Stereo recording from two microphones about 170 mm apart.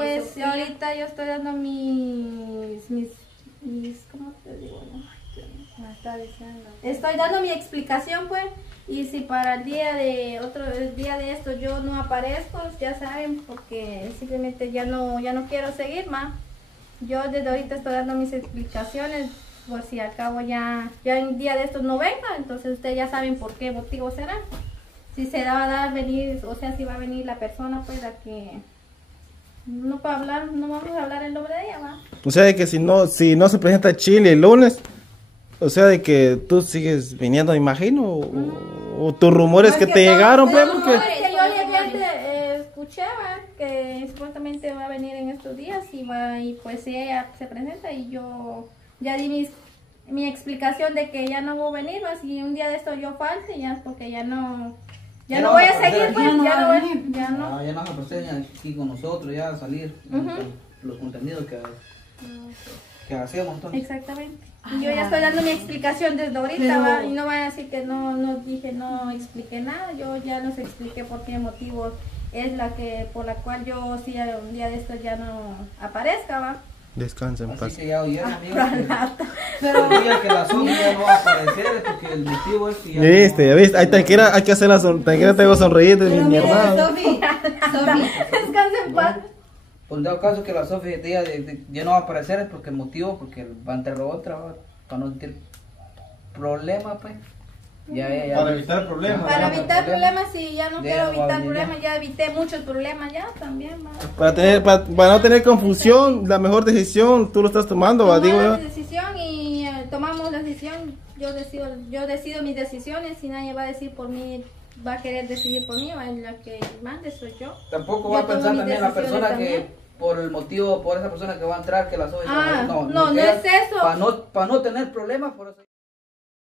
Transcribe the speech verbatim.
Pues y ahorita yo estoy dando mis, mis, mis ¿cómo te digo? No? Me está diciendo. Estoy dando mi explicación, pues, y si para el día de otro el día de esto yo no aparezco, ya saben, porque simplemente ya no ya no quiero seguir más. Yo desde ahorita estoy dando mis explicaciones, por si al cabo ya ya el día de estos no venga, entonces ustedes ya saben por qué motivo será. Si se va a dar venir, o sea, si va a venir la persona, pues, la que no para hablar, no vamos a hablar el nombre de ella, ¿va? O sea, de que si no si no se presenta Chile el lunes, o sea, de que tú sigues viniendo, imagino, o, mm. o tus rumores no, que, que te llegaron, pues, porque... que yo le eh, escuché, ¿va? Que supuestamente va a venir en estos días y va, y pues si ella se presenta y yo ya di mis, mi explicación de que ya no voy a venir, ¿va? Si un día de esto yo falte, ya es porque ya no... Ya, ya no voy a seguir, pues, ya no, ya no, voy, ya no. Ah, ya no vas a proceder aquí con nosotros, ya a salir uh-huh. con los contenidos que, que hacemos, entonces. Exactamente. Y yo ya estoy dando mi explicación desde ahorita, pero... ¿va? Y no van a decir que no, no dije, no expliqué nada. Yo ya les expliqué por qué motivo es la que, por la cual yo si un día de esto ya no aparezca, ¿va? Descansa en paz. Así que ya oyeron, amigos, que, pero el día que la Sonia ya no va a aparecer es porque el motivo es que ya viste, ya viste, ahí tanquera, hay que hacer la son, tanquera, tengo sonreír de mi hermano. Sofi, Sofi, descansa en paz. Por dado caso que la Sofía de, de, de, ya no va a aparecer es porque el motivo, porque va a entrar otra, ¿va? Para no tener problemas, pues. Ya, ya, ya, para evitar problemas. Para no, evitar problemas, si sí, ya no ya quiero no evitar problemas, ya evité muchos problemas ya también, ¿va? Para, tener, para, para no tener confusión, la mejor decisión tú lo estás tomando, ¿va? Digo yo. Decisión y eh, tomamos la decisión, yo decido, yo decido mis decisiones y nadie va a decir por mí. Va a querer decidir por mí, la que mande soy yo. Tampoco va yo a pensar también la persona también. Que por el motivo, por esa persona que va a entrar, que la soy. Ah, no, no, no, no es eso. Para no, para no tener problemas, por eso.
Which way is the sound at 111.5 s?
Centre (ahead or behind).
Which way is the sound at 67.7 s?
15° left (ahead or behind).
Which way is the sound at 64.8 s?
10° right (ahead or behind).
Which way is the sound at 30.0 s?
5° left (ahead or behind).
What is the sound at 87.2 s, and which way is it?
A woman's voice, 15° right (ahead or behind).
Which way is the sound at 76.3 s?
10° left (ahead or behind).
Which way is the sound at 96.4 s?
5° left (ahead or behind).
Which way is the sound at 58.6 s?
20° left (ahead or behind).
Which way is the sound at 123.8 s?
15° left (ahead or behind).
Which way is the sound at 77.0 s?
5° right (ahead or behind).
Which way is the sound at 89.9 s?
15° left (ahead or behind).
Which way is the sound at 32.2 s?
Centre (ahead or behind).